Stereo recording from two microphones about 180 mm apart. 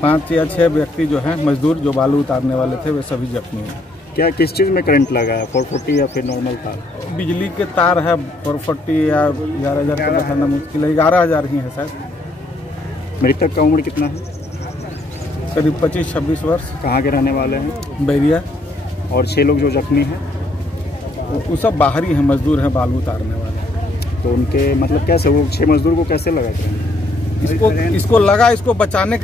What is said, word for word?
पाँच या छह व्यक्ति जो है मजदूर जो बालू उतारने वाले थे वे सभी जख्मी हैं। क्या किस चीज़ में करंट लगा है? चार सौ चालीस या फिर नॉर्मल तार? बिजली के तार है। चार सौ चालीस या ग्यारह हज़ार का बताना मुश्किल है, ग्यारह हज़ार ही है शायद। मृतक का उम्र कितना है? करीब पच्चीस छब्बीस वर्ष। कहाँ के रहने वाले हैं? बैरिया। और छः लोग जो जख्मी हैं वो सब बाहरी हैं, मजदूर हैं बालू उतारने वाले। तो उनके मतलब कैसे वो छः मजदूर को कैसे लगा? इसको इसको लगा इसको बचाने के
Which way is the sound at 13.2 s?
55° left (ahead or behind).